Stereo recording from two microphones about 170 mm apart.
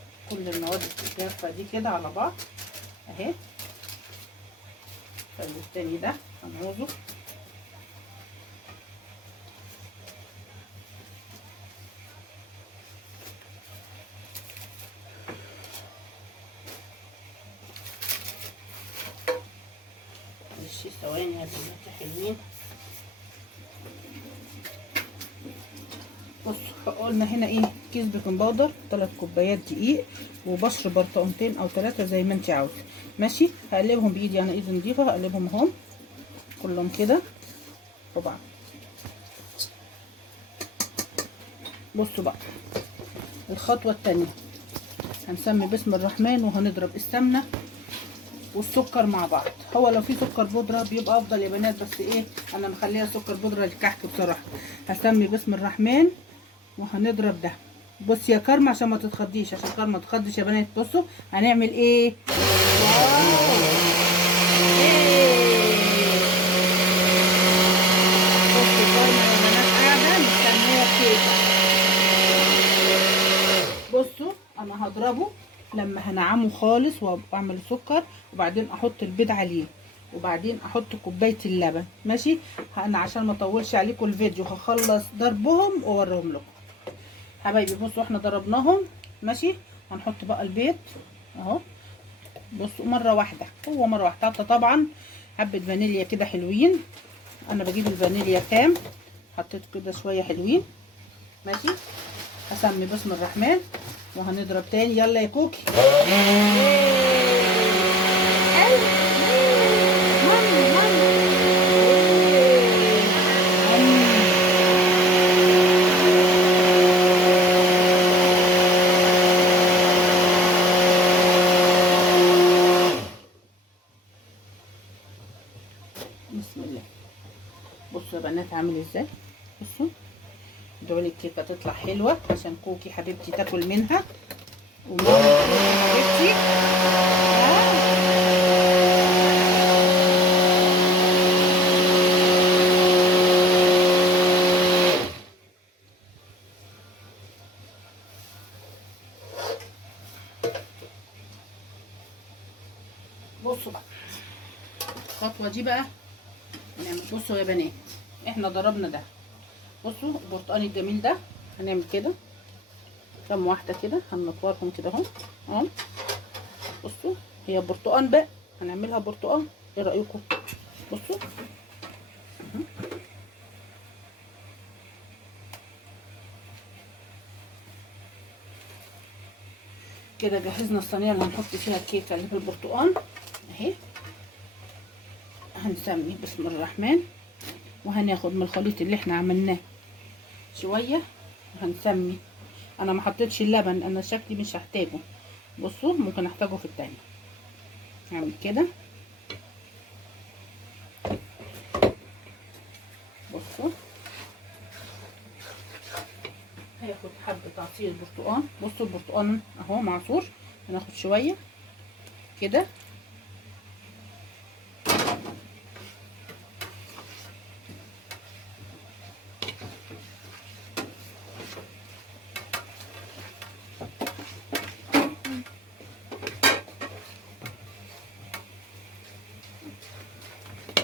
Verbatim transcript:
كل المواد الجافه دي كده على بعض اهي. التاني ده هنعوزه ماشي. ثواني يا بنات حلوين. بصوا قلنا هنا ايه، كيس بيكنج باودر، ثلاث كوبايات دقيق، وبشر برطمانتين او ثلاثه زي ما انت عاوزه ماشي. هقلبهم بايدي، انا ايدي نضيفه، هقلبهم اهم كلهم كده طبعا. بصوا بقى الخطوه الثانيه، هنسمي بسم الرحمن وهنضرب السمنه والسكر مع بعض. هو لو في سكر بودره بيبقى افضل يا بنات، بس ايه انا مخليها سكر بودره للكحك بصراحه. هسمي بسم الرحمن وهنضرب ده. بص يا كرم عشان ما تتخضيش، عشان كرم ما تتخضش يا بنات. بصوا هنعمل ايه، بصوا كرم يا بنات قاعده مستنيه الكيكه. بصوا انا هضربه لما هنعمه خالص واعمل سكر، وبعدين احط البيض عليه، وبعدين احط كوبايه اللبن ماشي. انا عشان ما اطولش عليكم الفيديو هخلص ضربهم واوريهم لكم حبايبي. بصوا احنا ضربناهم ماشي. هنحط بقى البيض اهو. بصوا مره واحده، هو مره واحده. حاطه طبعا حبه فانيليا كده حلوين. انا بجيب الفانيليا كام، حطيت كده شويه حلوين ماشي. هسمي بسم الرحمن وهنضرب تاني. يلا يا كوكي. بسم الله. بصوا يا بنات عامل ازاي، بصوا ادعوا لي الكيكه تطلع حلوه عشان كوكي حبيبتي تاكل منها، وماما حبيبتي بصوا بقى الخطوه دي بقى هنعمل. بصوا يا بنات احنا ضربنا ده، بصوا البرتقاني الجميل ده هنعمل كده كام واحده كده، هنطورهم كده اهو اهو. بصوا هي برتقان بقى، هنعملها برتقان، ايه رايكم؟ بصوا كده جهزنا الصينيه اللي هنحط فيها الكيكه اللي بالبرتقان اهي. هنسمي بسم الرحمن وهناخد من الخليط اللي احنا عملناه شويه، هنسمي. انا ما حطيتش اللبن، انا شكلي مش هحتاجه. بصوا ممكن احتاجه في التاني. هعمل كده بصوا. هاخد حبه عصير برتقان. بصوا البرتقان اهو معصور، هناخد شويه كده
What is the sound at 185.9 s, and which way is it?
Speech, 55° left (ahead or behind).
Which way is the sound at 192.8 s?
45° left (ahead or behind).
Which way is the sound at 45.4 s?
65° left (ahead or behind).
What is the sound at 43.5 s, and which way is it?
Speech, 50° left (ahead or behind).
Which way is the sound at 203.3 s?
35° left (ahead or behind).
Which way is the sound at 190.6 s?
65° left (ahead or behind).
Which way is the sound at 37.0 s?
60° left (ahead or behind).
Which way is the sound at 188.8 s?
50° left (ahead or behind).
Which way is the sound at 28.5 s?
60° left (ahead or behind).